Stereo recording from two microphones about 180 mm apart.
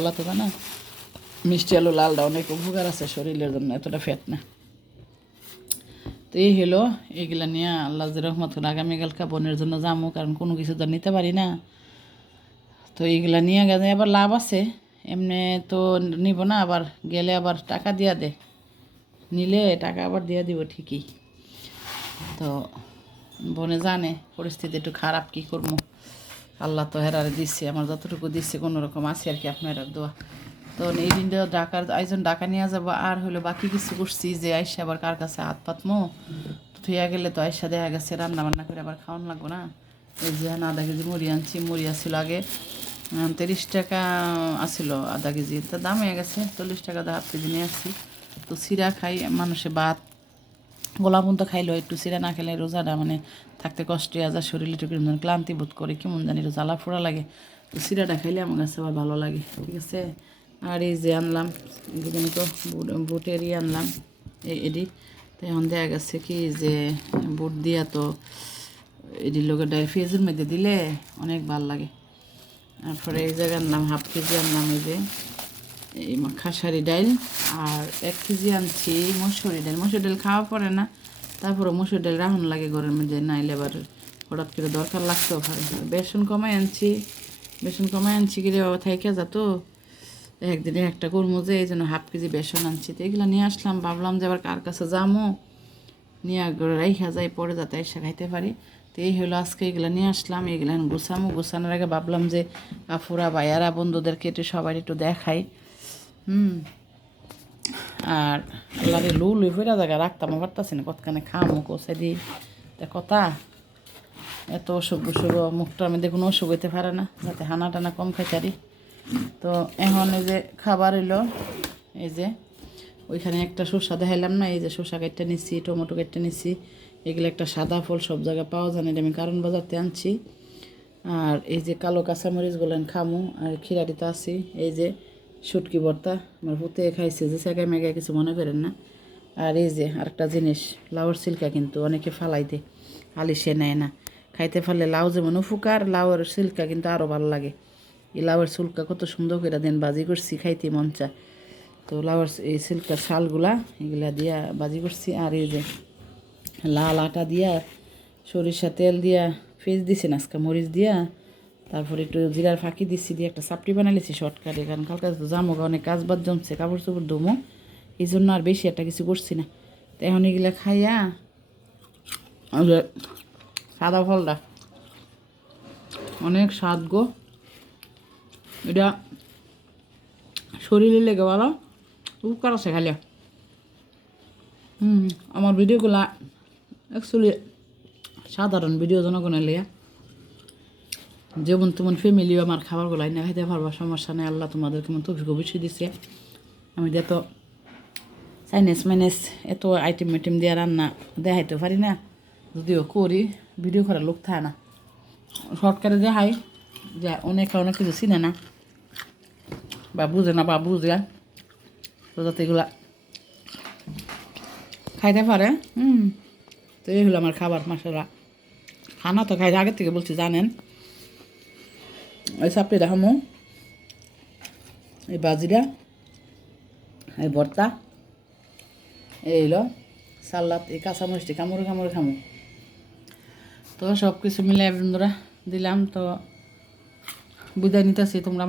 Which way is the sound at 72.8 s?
5° right (ahead or behind).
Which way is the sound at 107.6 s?
15° right (ahead or behind).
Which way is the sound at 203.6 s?
15° right (ahead or behind).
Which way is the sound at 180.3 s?
Centre (ahead or behind).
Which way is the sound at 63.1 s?
5° right (ahead or behind).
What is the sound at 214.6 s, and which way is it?
Speech, 5° right (ahead or behind).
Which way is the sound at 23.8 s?
Centre (ahead or behind).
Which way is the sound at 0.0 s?
Centre (ahead or behind).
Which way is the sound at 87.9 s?
10° right (ahead or behind).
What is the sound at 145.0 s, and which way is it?
Speech, centre (ahead or behind).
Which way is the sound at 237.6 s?
5° left (ahead or behind).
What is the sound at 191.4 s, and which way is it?
Speech, centre (ahead or behind).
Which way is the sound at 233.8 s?
5° left (ahead or behind).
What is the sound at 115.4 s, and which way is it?
Speech, 10° left (ahead or behind).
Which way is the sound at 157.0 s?
5° right (ahead or behind).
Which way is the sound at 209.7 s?
5° left (ahead or behind).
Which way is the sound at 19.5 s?
5° right (ahead or behind).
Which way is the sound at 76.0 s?
Centre (ahead or behind).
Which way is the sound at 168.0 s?
5° right (ahead or behind).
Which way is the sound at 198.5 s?
5° right (ahead or behind).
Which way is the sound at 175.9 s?
5° right (ahead or behind).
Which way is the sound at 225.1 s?
5° right (ahead or behind).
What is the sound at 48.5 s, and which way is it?
Speech, 5° right (ahead or behind).